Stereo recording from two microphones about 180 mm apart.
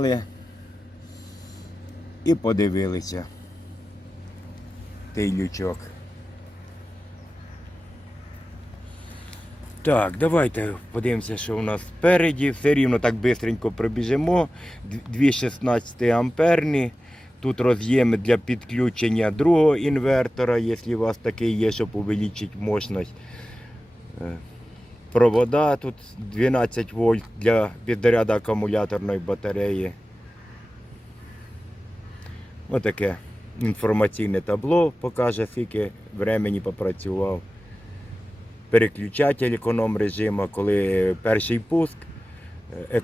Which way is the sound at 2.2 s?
20° left (ahead or behind).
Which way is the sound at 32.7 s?
5° left (ahead or behind).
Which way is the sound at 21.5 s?
5° left (ahead or behind).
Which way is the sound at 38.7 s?
10° left (ahead or behind).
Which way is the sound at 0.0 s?
25° left (ahead or behind).